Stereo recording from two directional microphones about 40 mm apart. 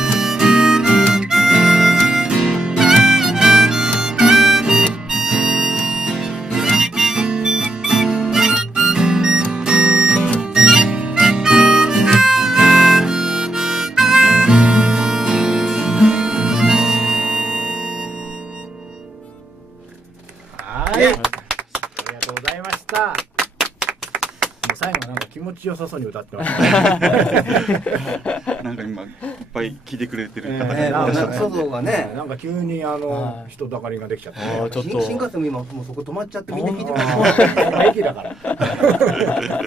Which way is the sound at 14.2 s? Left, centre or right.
Right.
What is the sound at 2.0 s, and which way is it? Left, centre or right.
Music, centre.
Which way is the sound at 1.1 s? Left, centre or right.
Centre.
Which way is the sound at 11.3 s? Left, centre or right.
Right.